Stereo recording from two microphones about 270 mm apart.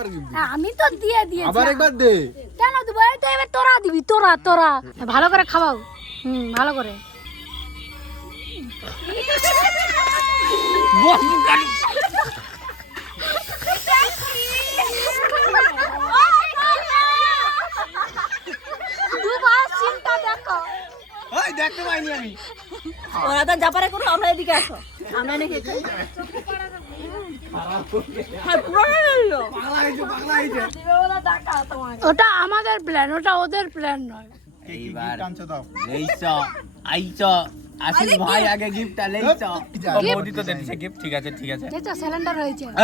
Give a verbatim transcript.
আমি তো দিয়ে দিয়েছি আবার একবার দে কেন দেব এই তো এবার তোরা দিবি তোরা তোরা ভালো করে খাওয়াও হুম ভালো করে বস মুকালি দুবার চিন্তা দেখো ওই দেখতে পাইনি আমি ওরা তো জাপারে করো আমরা এদিকে আসো আমরা নাকি চুপ করা হ্যাঁ পুরো নিল পাগলা হইছে পাগলা হইছে দিবেওলা টাকা তোমার ওটা আমাদের প্ল্যান ওটা ওদের প্ল্যান নয় এইবার টানছো দাও লেইছো আইছো আশিস ভাই আগে গিফটটা লেইছো মোদি তো দেছে গিফট ঠিক আছে ঠিক আছে এটা সিলিন্ডার হয়েছে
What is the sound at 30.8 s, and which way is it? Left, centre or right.
Speech, centre.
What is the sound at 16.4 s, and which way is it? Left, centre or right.
Chatter, centre.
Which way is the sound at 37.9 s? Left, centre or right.
Right.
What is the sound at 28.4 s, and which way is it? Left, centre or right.
A woman's voice, centre.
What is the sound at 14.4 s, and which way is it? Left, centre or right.
Baby cry, left.